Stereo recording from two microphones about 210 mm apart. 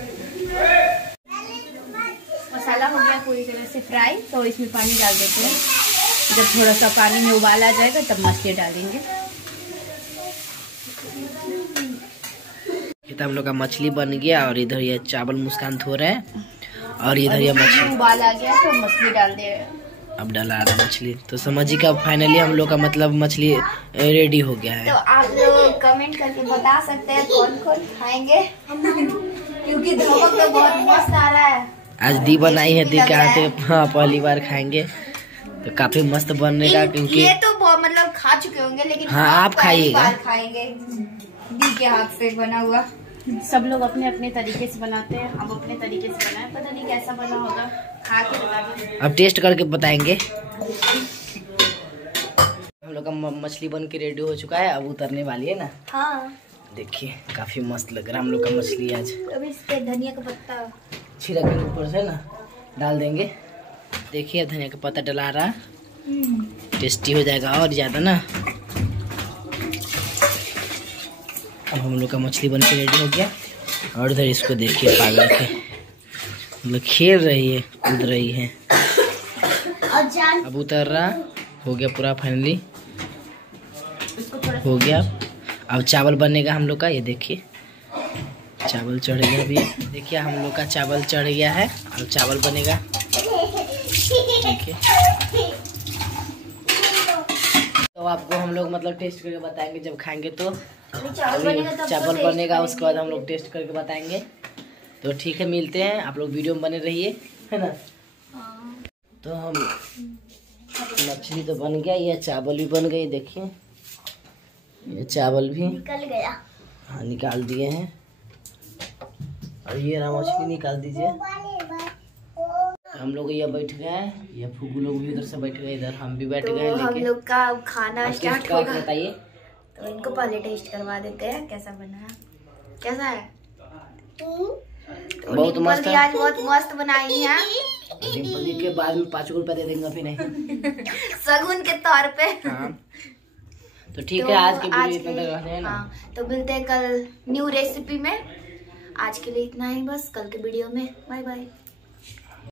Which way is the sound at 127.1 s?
5° left (ahead or behind).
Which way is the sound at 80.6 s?
5° left (ahead or behind).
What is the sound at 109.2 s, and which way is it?
Dishes, centre (ahead or behind).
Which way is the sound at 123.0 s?
5° right (ahead or behind).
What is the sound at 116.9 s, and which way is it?
Speech, 15° right (ahead or behind).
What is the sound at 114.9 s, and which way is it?
Speech, 15° right (ahead or behind).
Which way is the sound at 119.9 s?
15° right (ahead or behind).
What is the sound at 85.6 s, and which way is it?
Speech, 5° left (ahead or behind).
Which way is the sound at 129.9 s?
10° left (ahead or behind).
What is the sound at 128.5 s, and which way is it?
Speech, 10° right (ahead or behind).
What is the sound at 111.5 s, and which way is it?
Speech, centre (ahead or behind).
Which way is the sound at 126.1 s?
5° right (ahead or behind).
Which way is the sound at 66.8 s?
Centre (ahead or behind).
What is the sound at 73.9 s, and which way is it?
Speech, 10° left (ahead or behind).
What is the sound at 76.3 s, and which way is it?
Speech, 5° left (ahead or behind).